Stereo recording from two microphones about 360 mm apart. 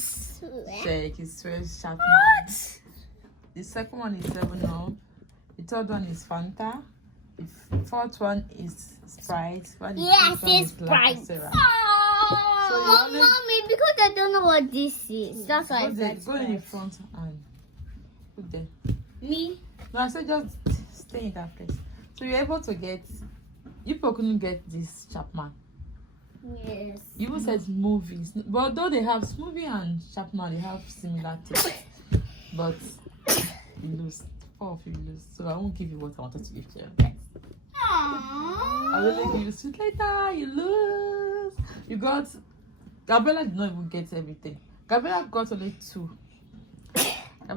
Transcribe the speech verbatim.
check. It's very sharp. What? The second one is seven up. The third one is Fanta. The fourth one is Sprite. But the yes, it's Sprite. Oh, so oh always... mommy, because I don't know what this is. That's why I said go in the front and put there. Me? No, I said just stay in that place. So you're able to get. You people couldn't get this Chapman. Yes. You even said movies, but although they have Smoothie and Chapman, they have similar tastes. But you lose. Four of you lose. So I won't give you what I wanted to give to you. Okay? Aww. I will give you sweet later. You lose. You got. Gabriella did not even get everything. Gabriella got only two.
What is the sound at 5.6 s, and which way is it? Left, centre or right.
Speech, centre.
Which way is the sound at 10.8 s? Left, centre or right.
Centre.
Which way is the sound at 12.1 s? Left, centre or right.
Centre.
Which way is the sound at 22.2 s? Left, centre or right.
Centre.